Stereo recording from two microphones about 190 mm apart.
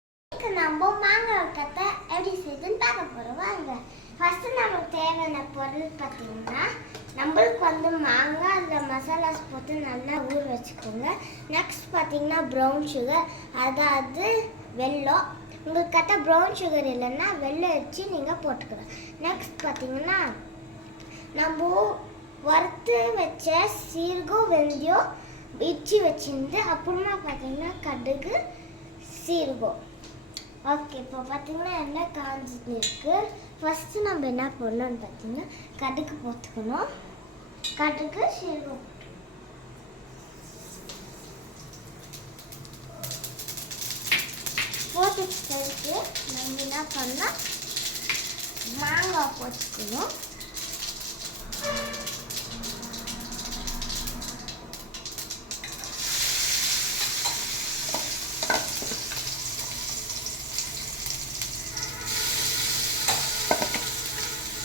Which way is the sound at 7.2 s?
45° right (ahead or behind).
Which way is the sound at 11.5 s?
30° right (ahead or behind).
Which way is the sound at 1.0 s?
25° right (ahead or behind).